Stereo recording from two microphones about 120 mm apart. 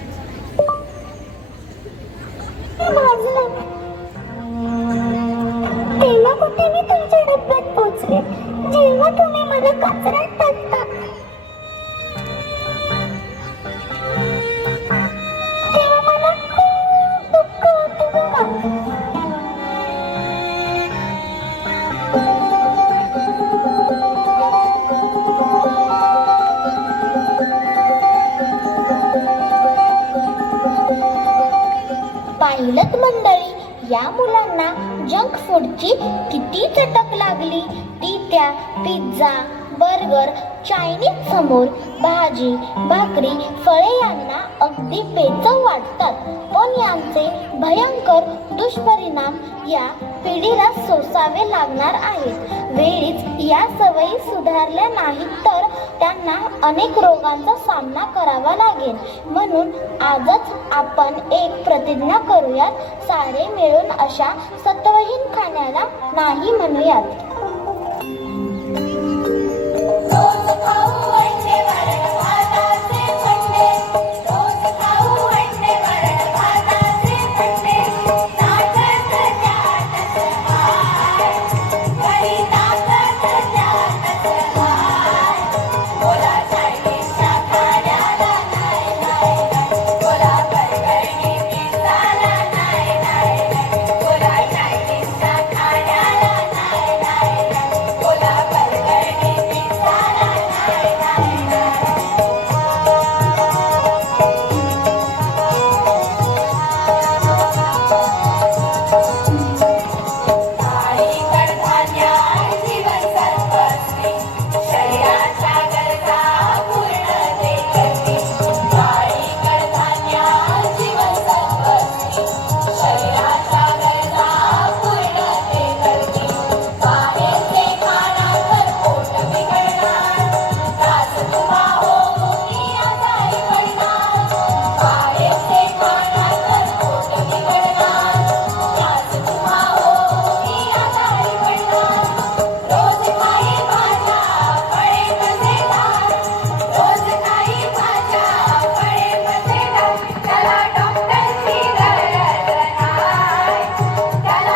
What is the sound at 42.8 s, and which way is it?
A child's voice, 50° left (ahead or behind).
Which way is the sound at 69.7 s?
40° left (ahead or behind).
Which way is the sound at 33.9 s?
50° left (ahead or behind).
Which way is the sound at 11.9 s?
45° left (ahead or behind).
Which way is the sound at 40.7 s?
60° left (ahead or behind).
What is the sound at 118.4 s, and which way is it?
Music, 55° left (ahead or behind).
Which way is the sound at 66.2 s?
45° left (ahead or behind).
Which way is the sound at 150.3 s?
30° left (ahead or behind).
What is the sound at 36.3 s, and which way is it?
Music, 65° left (ahead or behind).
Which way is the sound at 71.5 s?
60° left (ahead or behind).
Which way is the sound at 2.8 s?
40° left (ahead or behind).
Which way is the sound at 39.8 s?
65° left (ahead or behind).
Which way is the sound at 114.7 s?
90° left.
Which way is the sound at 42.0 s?
45° left (ahead or behind).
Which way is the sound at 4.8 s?
45° left (ahead or behind).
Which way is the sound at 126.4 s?
45° left (ahead or behind).